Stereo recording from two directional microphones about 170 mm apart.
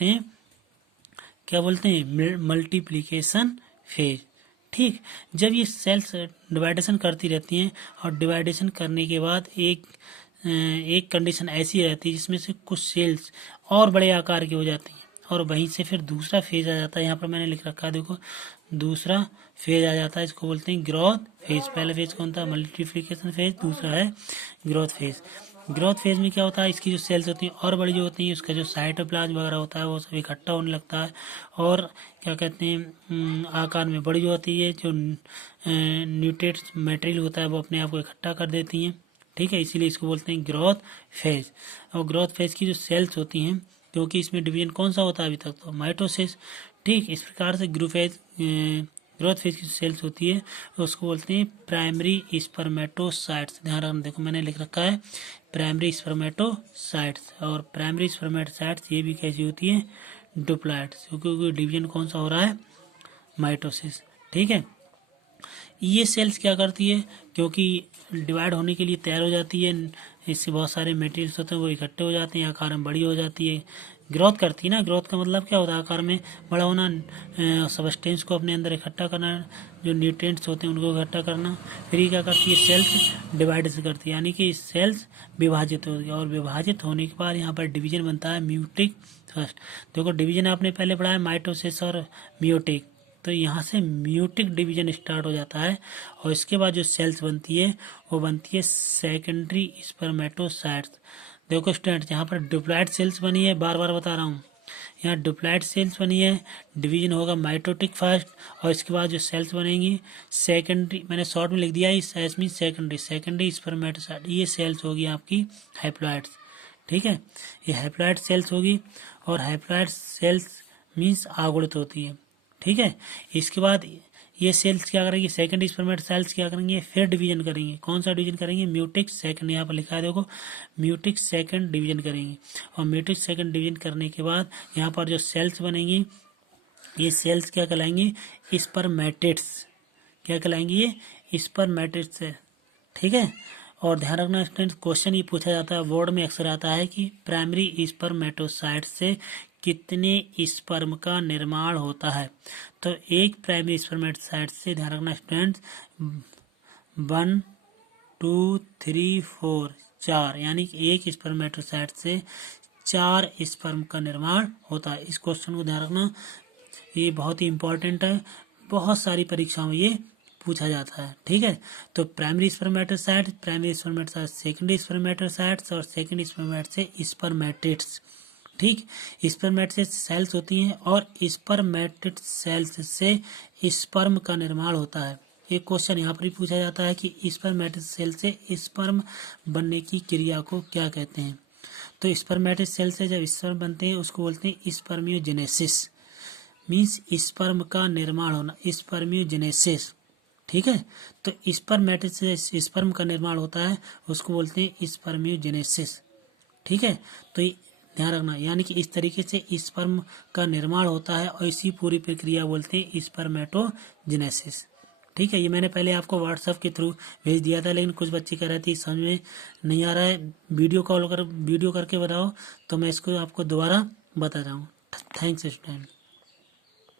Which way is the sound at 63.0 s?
10° right (ahead or behind).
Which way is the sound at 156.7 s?
15° right (ahead or behind).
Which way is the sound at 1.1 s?
10° right (ahead or behind).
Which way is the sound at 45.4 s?
5° right (ahead or behind).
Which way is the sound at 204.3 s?
20° right (ahead or behind).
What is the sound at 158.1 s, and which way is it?
Speech, 15° right (ahead or behind).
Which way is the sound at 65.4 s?
5° right (ahead or behind).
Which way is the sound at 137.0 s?
10° right (ahead or behind).